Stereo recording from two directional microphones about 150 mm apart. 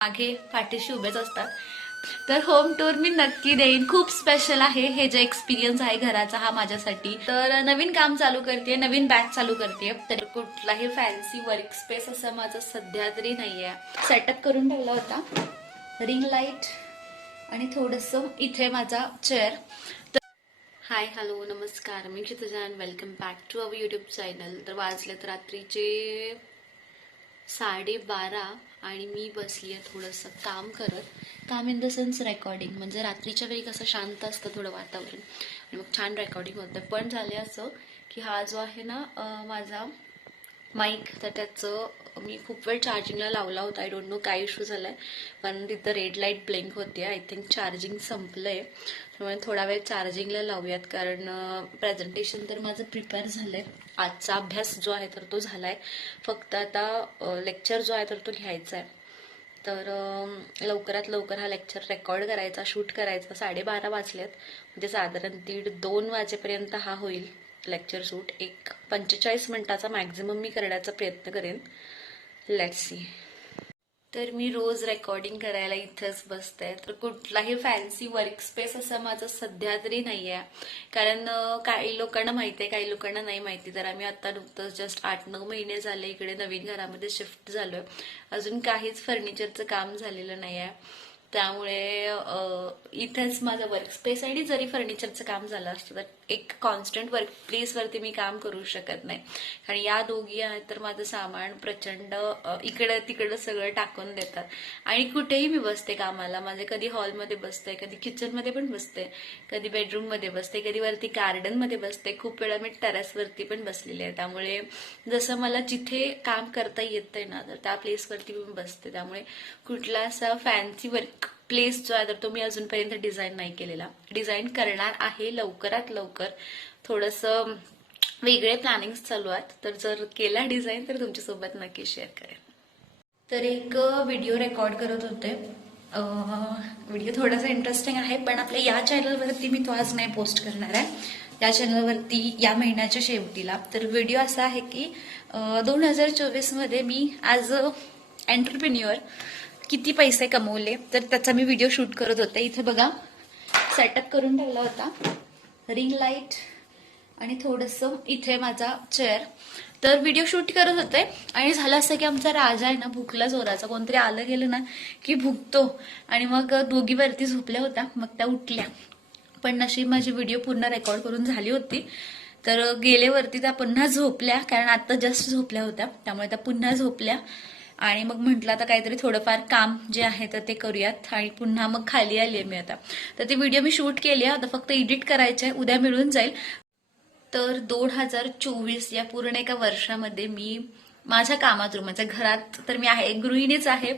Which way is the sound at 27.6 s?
5° left (ahead or behind).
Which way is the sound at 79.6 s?
Centre (ahead or behind).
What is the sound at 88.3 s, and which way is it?
A woman's voice, centre (ahead or behind).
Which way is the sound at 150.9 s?
5° left (ahead or behind).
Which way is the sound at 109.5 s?
5° left (ahead or behind).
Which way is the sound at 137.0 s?
Centre (ahead or behind).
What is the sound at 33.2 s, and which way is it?
A woman's voice, centre (ahead or behind).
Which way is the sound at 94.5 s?
5° right (ahead or behind).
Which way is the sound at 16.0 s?
45° right (ahead or behind).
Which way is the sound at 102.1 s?
5° left (ahead or behind).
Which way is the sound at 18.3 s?
15° right (ahead or behind).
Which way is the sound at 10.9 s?
15° right (ahead or behind).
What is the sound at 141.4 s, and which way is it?
A woman's voice, centre (ahead or behind).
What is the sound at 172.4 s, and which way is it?
A woman's voice, 5° left (ahead or behind).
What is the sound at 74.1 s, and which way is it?
A woman's voice, 5° left (ahead or behind).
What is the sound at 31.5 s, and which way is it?
A woman's voice, 40° right (ahead or behind).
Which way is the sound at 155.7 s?
45° right (ahead or behind).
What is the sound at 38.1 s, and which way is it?
A woman's voice, centre (ahead or behind).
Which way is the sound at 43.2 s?
Centre (ahead or behind).